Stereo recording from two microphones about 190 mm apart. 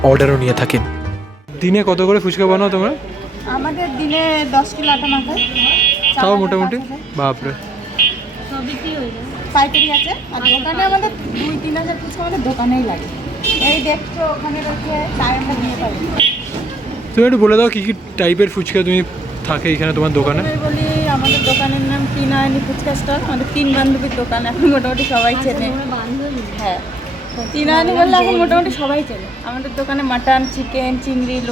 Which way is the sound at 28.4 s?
5° left (ahead or behind).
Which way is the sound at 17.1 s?
10° left (ahead or behind).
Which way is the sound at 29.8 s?
5° left (ahead or behind).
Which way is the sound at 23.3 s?
5° left (ahead or behind).